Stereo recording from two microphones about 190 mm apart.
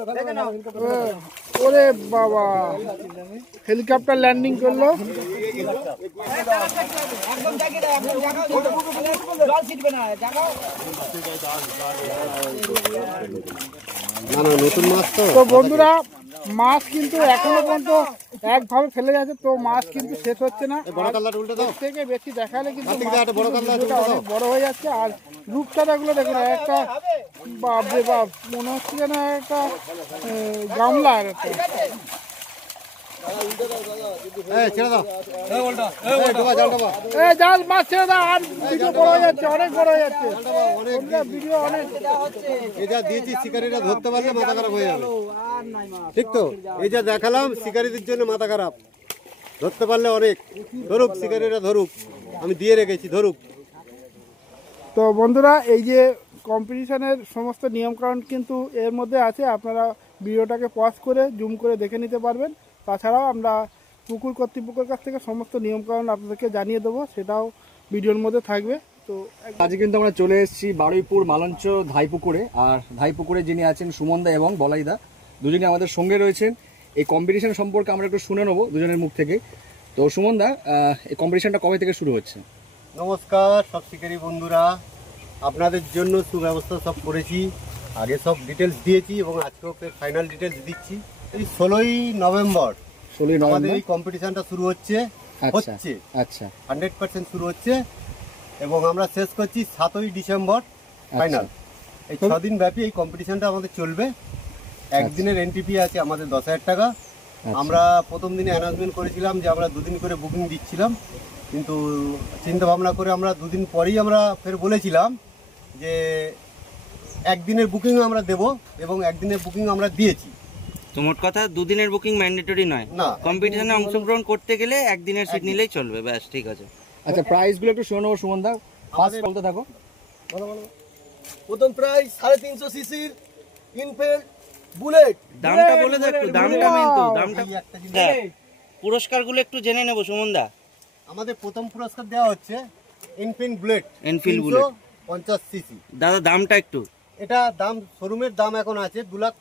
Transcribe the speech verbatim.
ওরে বাবা, helicopter landing করলো। নতুন মাছ তো বন্ধুরা, মাছ কিন্তু এখনো পর্যন্ত একভাবে ফেলে যাচ্ছে, তো মাছ কিন্তু শেষ হচ্ছে না। থেকে বেশি দেখালে কিন্তু অনেক বড় হয়ে যাচ্ছে। আর রূপচাঁদাগুলো দেখুন, একটা বাপ রে বাপ, মনে হচ্ছে যেন একটা গামলা। আর একটা জাল মাছ ছেড়ে দাও, আর ভিডিও বড় হয়ে যাচ্ছে, অনেক বড় হয়ে যাচ্ছে ভিডিও। অনেক এটা দিয়েছি, শিকারীরা ধরতে পারলে মাথা খারাপ হয়ে যাবে, ঠিক তো? এই যা দেখালাম শিকারীদের জন্য মাথা খারাপ, ধরতে পারলে অনেক। ধরুক শিকারীরা, ধরুক, আমি দিয়ে রেখেছি, ধরুক। তো বন্ধুরা, এই যে কম্পিটিশনের সমস্ত নিয়মকানুন কিন্তু এর মধ্যে আছে, আপনারা ভিডিওটাকে পজ করে জুম করে দেখে নিতে পারবেন। তাছাড়াও আমরা পুকুর কর্তৃপক্ষের কাছ থেকে সমস্ত নিয়মকানুন আপনাদেরকে জানিয়ে দেবো, সেটাও ভিডিওর মধ্যে থাকবে। তো আজকে কিন্তু আমরা চলে এসেছি বারুইপুর মালঞ্চ ধাইপুকুরে। আর ধাইপুকুরে যিনি আছেন সুমনদা এবং বলাইদা, দুজনে আমাদের সঙ্গে রয়েছেন। এই কম্পিটিশন সম্পর্কে আমরা একটু শুনে নেবো দুজনের মুখ থেকে। তো সুমনদা, এই কম্পিটিশনটা কবে থেকে শুরু হচ্ছে? নমস্কার সব শিকারী বন্ধুরা, আপনাদের জন্য সুব্যবস্থা সব করেছি, আগে সব ডিটেলস দিয়েছি এবং আজকেও ফাইনাল ডিটেলস দিচ্ছি। এই ষোলোই নভেম্বর ষোলোই আমাদের এই কম্পিটিশনটা শুরু হচ্ছে হচ্ছে আচ্ছা হান্ড্রেড পার্সেন্ট শুরু হচ্ছে এবং আমরা শেষ করছি সাতই ডিসেম্বর ফাইনাল। এই ছদিন ব্যাপী এই কম্পিটিশনটা আমাদের চলবে। একদিনের এন্ট্রি ফি আছে আমাদের দশ হাজার টাকা। আমরা প্রথম দিনে অ্যানাউন্সমেন্ট করেছিলাম যে আমরা দুদিন করে বুকিং দিচ্ছিলাম, কিন্তু চিন্তা ভাবনা করে আমরা দুদিন পরেই আমরা ফের বলেছিলাম যে একদিনের বুকিং আমরা দেব এবং একদিনের বুকিং আমরা দিয়েছি। তো মোট কথা দুদিনের বুকিং ম্যান্ডেটরি নয়, না, কম্পিটিশনে অংশগ্রহণ করতে গেলে একদিনের সিট নিলেই চলবে, ব্যাস, ঠিক আছে। আচ্ছা, প্রাইসগুলো একটু শুনে নেবো সুমনদা, ফার্স্ট বলতে থাকো। বলো বলো। প্রথম প্রাইস সাড়ে তিনশো সিসির ইনফিল্ড বুলেট। দামটা বলে দাও একটু, দামটা মেন তো, দামটা। পুরস্কারগুলো একটু জেনে নেবো সুমনদা। আমাদের প্রথম পুরস্কার দেওয়া হচ্ছে ইনফিল্ড বুলেট, ইনফিল্ড বুলেট পঞ্চাশ সিসি। দাদা দামটা একটু। এটা দাম শোরুমের দাম এখন আছে দু লাখ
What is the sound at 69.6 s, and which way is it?
Speech, 45° right (ahead or behind).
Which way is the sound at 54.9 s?
5° left (ahead or behind).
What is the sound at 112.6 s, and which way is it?
A man's voice, 5° right (ahead or behind).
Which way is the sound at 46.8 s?
10° left (ahead or behind).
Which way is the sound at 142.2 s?
15° right (ahead or behind).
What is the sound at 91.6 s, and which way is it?
Speech, 5° right (ahead or behind).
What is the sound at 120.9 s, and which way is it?
Speech, 60° left (ahead or behind).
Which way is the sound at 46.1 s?
25° left (ahead or behind).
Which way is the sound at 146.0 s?
65° left (ahead or behind).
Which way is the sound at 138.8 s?
45° left (ahead or behind).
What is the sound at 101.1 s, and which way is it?
Speech, 45° right (ahead or behind).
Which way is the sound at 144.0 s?
60° left (ahead or behind).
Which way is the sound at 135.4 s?
65° left (ahead or behind).